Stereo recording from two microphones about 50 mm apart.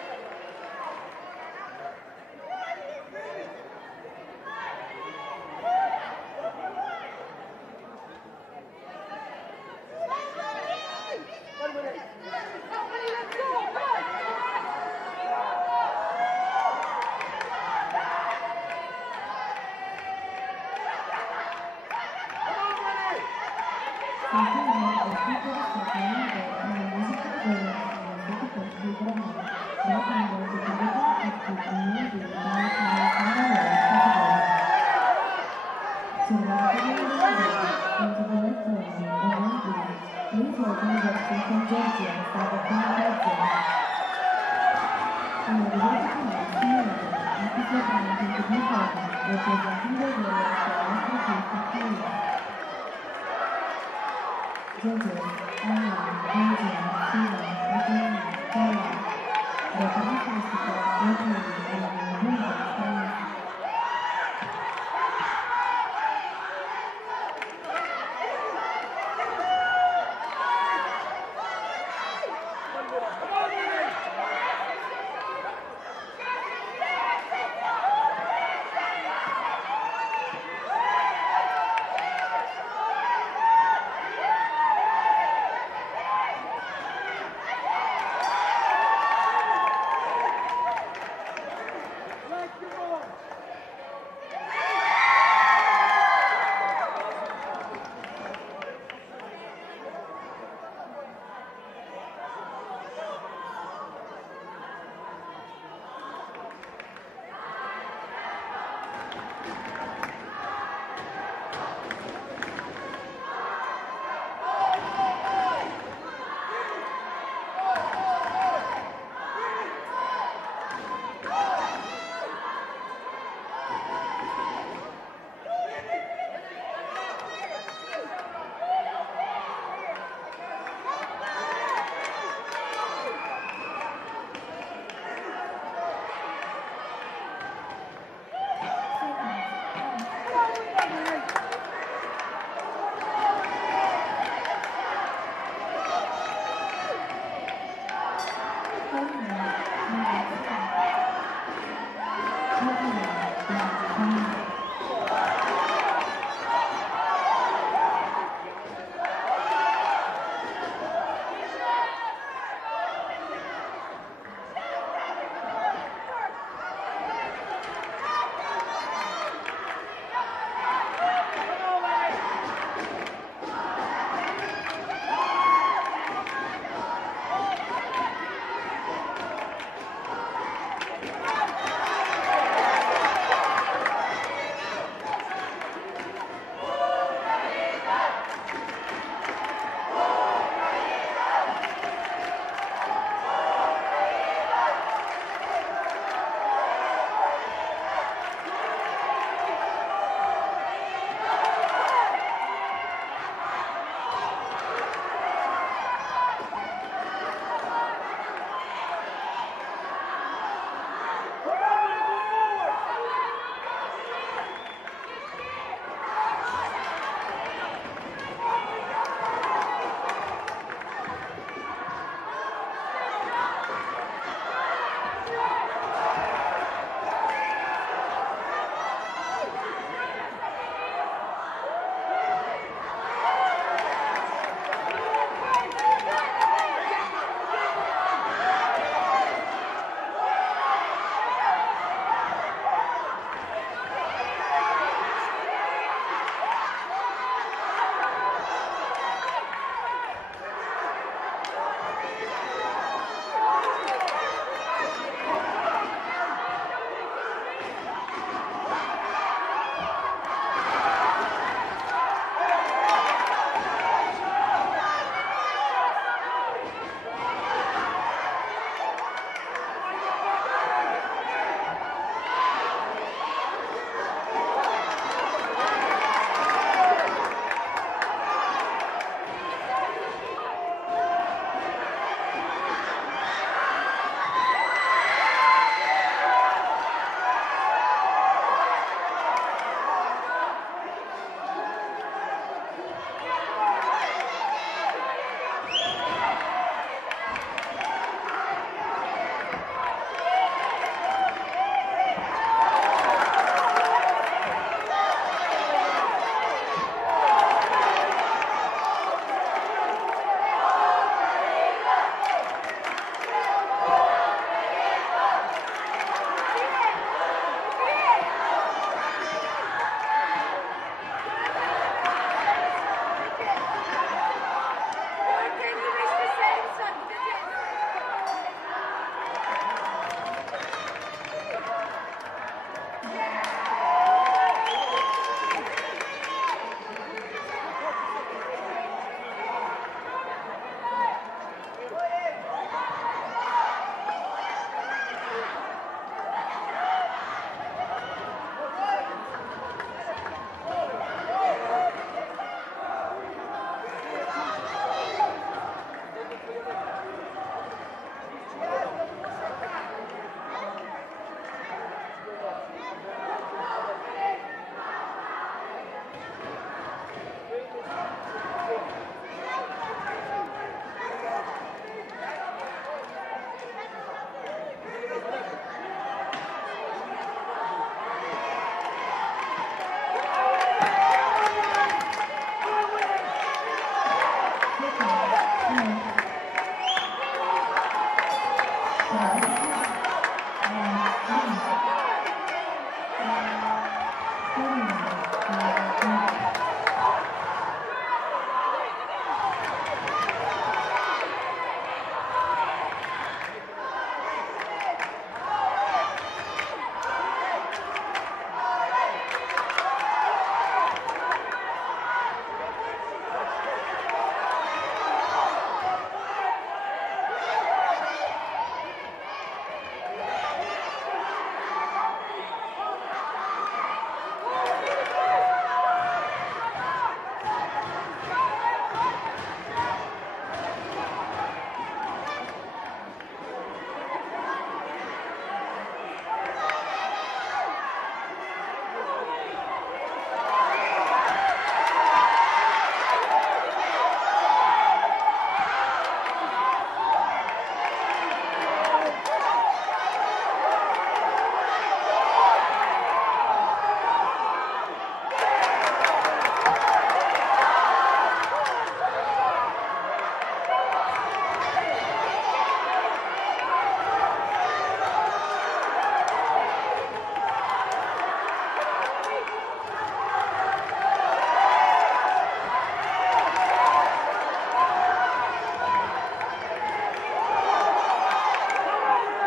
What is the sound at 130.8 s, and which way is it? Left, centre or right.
Run, centre.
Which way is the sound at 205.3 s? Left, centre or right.
Centre.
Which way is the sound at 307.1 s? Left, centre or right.
Centre.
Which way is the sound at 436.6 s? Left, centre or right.
Centre.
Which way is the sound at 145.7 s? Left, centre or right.
Centre.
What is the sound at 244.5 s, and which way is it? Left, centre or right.
Run, centre.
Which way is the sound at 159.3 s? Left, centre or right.
Centre.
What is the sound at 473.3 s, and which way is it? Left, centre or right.
Applause, centre.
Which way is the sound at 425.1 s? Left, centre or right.
Centre.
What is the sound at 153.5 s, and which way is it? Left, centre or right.
Music, centre.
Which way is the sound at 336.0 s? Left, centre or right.
Centre.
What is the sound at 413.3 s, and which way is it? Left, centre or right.
Run, centre.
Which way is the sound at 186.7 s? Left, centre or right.
Centre.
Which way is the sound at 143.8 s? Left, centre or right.
Centre.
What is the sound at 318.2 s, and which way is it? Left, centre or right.
Crowd, centre.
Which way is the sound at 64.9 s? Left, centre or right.
Centre.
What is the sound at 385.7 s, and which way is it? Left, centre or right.
Music, right.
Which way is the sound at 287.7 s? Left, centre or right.
Centre.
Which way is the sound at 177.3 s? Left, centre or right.
Centre.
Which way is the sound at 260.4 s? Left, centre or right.
Centre.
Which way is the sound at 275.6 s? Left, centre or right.
Centre.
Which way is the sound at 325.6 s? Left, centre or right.
Right.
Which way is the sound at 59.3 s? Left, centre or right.
Centre.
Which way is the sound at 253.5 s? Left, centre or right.
Centre.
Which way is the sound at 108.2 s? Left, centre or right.
Right.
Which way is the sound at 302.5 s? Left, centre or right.
Centre.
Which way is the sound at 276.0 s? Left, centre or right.
Centre.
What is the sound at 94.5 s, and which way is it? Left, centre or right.
Crowd, centre.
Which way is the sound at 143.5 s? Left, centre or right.
Centre.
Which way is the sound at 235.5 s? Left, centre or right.
Centre.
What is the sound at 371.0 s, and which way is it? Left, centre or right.
Run, centre.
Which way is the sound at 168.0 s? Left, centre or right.
Centre.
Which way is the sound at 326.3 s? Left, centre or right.
Right.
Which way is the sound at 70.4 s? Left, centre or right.
Centre.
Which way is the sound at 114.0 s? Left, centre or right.
Centre.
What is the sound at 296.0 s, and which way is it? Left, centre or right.
Basketball bounce, centre.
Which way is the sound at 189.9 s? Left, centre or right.
Centre.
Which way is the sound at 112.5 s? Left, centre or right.
Right.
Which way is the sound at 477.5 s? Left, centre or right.
Centre.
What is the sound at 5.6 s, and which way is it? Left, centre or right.
Chatter, centre.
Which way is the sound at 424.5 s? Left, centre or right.
Centre.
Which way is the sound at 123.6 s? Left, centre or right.
Centre.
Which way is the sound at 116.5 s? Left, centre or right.
Centre.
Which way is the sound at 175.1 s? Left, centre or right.
Centre.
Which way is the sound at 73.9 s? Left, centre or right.
Centre.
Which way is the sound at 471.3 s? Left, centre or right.
Centre.